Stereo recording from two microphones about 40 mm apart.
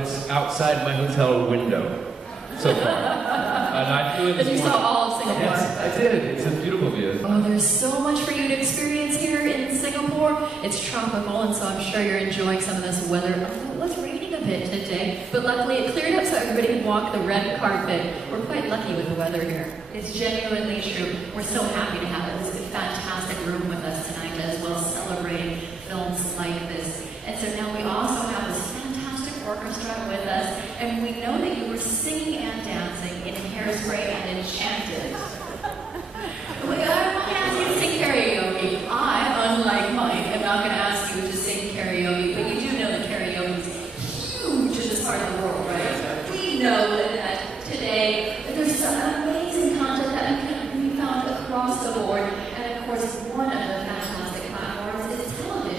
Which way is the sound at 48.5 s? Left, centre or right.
Centre.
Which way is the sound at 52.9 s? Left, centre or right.
Right.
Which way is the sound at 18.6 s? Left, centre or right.
Centre.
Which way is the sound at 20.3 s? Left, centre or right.
Centre.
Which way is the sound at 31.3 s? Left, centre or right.
Centre.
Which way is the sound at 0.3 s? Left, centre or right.
Centre.